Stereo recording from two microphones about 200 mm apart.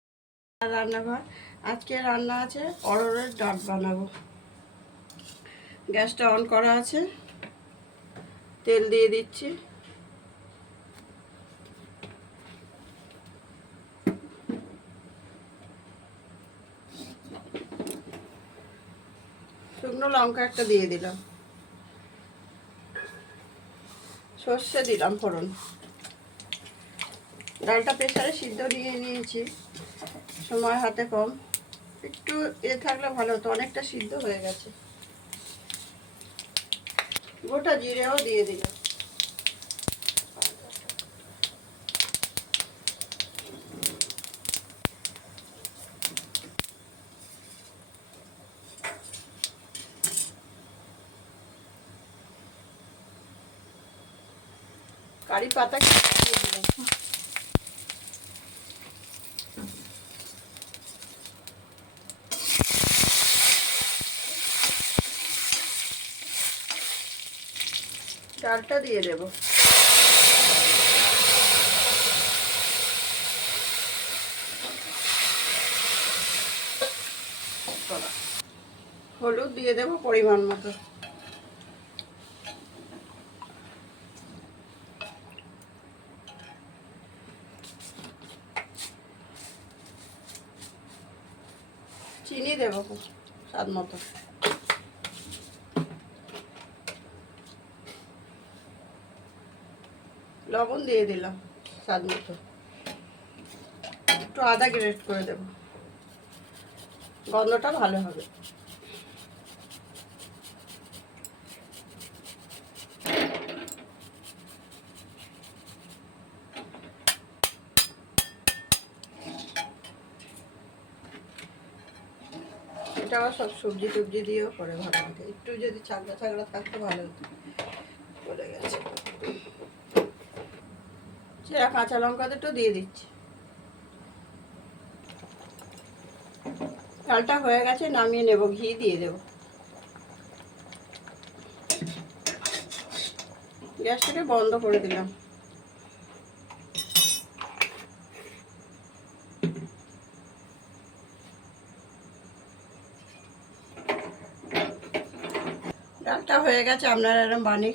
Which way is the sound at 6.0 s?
50° left (ahead or behind).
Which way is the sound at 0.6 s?
20° left (ahead or behind).